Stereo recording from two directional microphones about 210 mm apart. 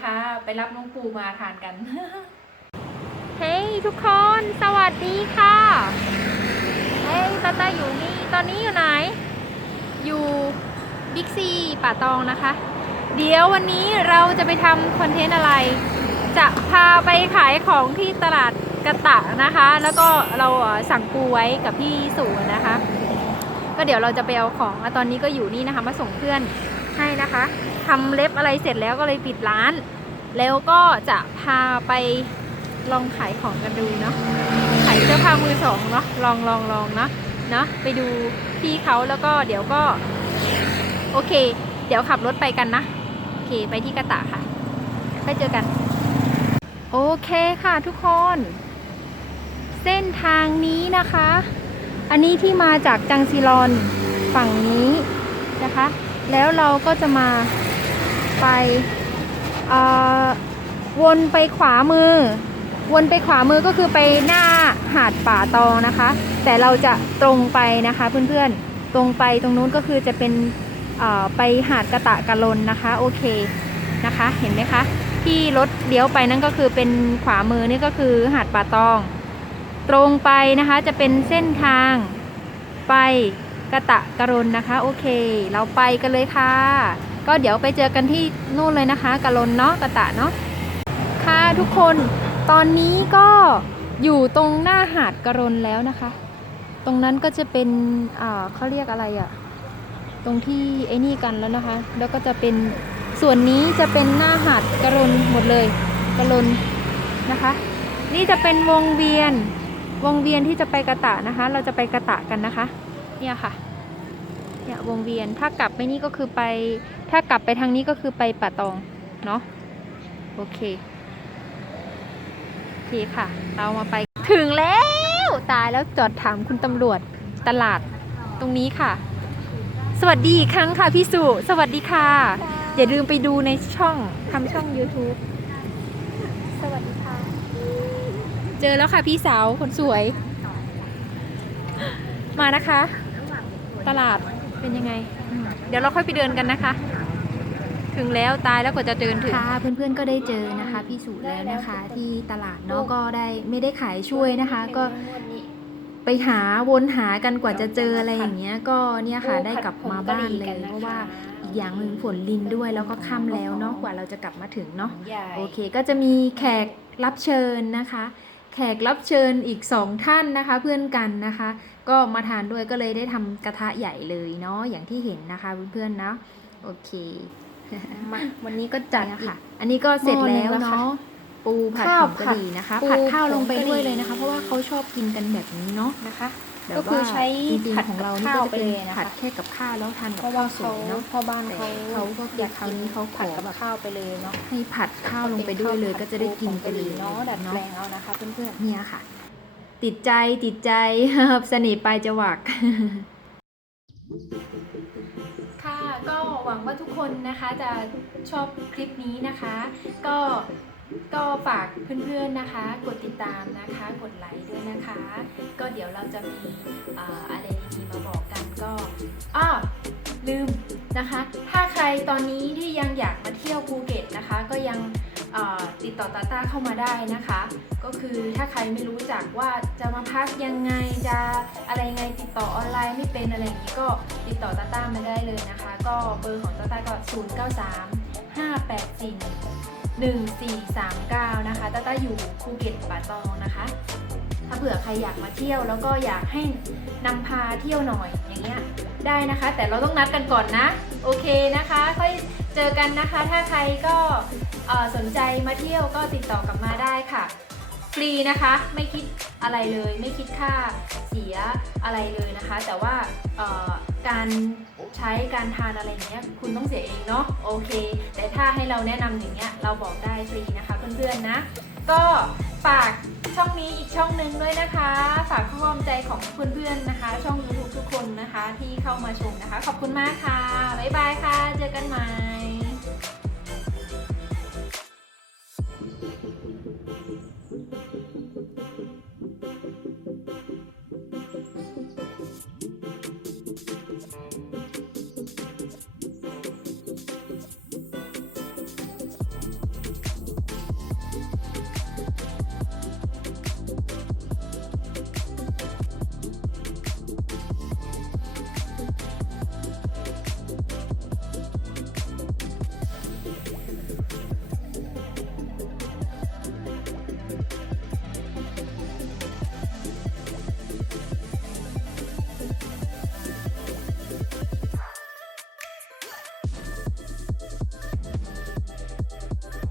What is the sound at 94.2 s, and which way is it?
Speech, 20° left (ahead or behind).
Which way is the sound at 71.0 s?
10° left (ahead or behind).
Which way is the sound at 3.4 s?
Centre (ahead or behind).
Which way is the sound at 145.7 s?
5° right (ahead or behind).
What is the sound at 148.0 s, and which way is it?
A woman's voice, 5° right (ahead or behind).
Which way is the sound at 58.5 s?
10° left (ahead or behind).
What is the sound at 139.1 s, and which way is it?
A woman's voice, 25° right (ahead or behind).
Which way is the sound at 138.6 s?
45° right (ahead or behind).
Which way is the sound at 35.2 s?
5° right (ahead or behind).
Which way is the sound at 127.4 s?
Centre (ahead or behind).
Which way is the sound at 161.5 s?
10° left (ahead or behind).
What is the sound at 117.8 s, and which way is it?
Speech, centre (ahead or behind).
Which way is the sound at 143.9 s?
25° left (ahead or behind).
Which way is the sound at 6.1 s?
50° left (ahead or behind).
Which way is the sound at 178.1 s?
10° left (ahead or behind).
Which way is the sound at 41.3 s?
5° right (ahead or behind).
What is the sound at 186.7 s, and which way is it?
A woman's voice, 10° left (ahead or behind).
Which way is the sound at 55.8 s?
Centre (ahead or behind).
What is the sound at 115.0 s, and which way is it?
Speech, 5° right (ahead or behind).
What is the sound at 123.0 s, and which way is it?
A woman's voice, centre (ahead or behind).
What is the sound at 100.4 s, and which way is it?
Speech, 20° left (ahead or behind).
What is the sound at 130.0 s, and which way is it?
Speech, 10° right (ahead or behind).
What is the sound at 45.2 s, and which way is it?
A woman's voice, 5° right (ahead or behind).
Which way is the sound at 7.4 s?
5° right (ahead or behind).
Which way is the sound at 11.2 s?
Centre (ahead or behind).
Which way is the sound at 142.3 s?
10° left (ahead or behind).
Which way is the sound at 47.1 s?
5° left (ahead or behind).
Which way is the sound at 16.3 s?
5° right (ahead or behind).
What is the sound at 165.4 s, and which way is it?
A woman's voice, 10° left (ahead or behind).